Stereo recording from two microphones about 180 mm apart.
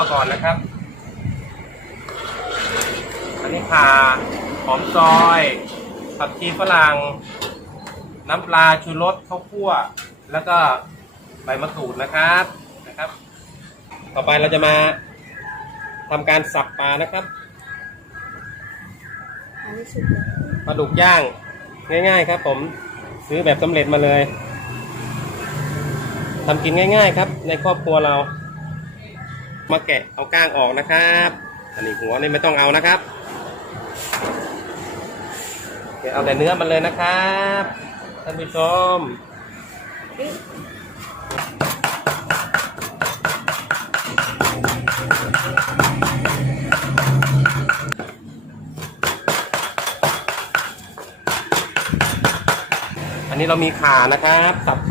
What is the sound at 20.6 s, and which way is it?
Speech, 20° left (ahead or behind).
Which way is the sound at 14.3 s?
40° left (ahead or behind).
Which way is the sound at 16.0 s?
40° left (ahead or behind).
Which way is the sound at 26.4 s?
30° left (ahead or behind).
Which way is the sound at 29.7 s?
45° left (ahead or behind).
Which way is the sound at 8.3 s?
10° left (ahead or behind).